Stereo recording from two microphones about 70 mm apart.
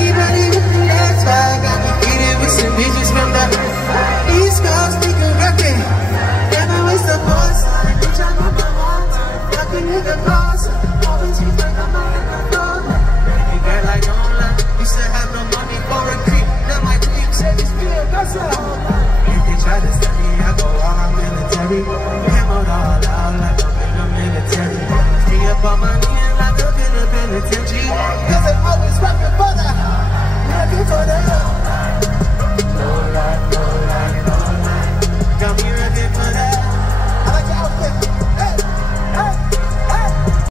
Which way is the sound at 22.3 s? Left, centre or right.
Centre.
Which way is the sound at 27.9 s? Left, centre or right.
Centre.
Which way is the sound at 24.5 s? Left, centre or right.
Centre.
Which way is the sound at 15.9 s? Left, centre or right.
Centre.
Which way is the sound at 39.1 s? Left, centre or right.
Centre.